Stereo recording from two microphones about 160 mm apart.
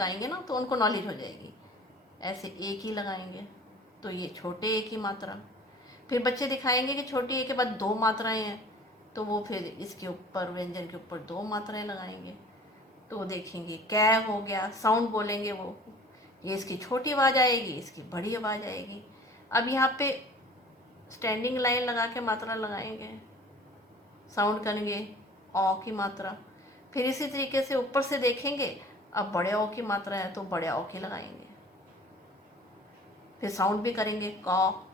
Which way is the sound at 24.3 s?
20° left (ahead or behind).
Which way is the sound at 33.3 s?
20° left (ahead or behind).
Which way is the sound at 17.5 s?
20° left (ahead or behind).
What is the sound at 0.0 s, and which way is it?
A woman's voice, 20° left (ahead or behind).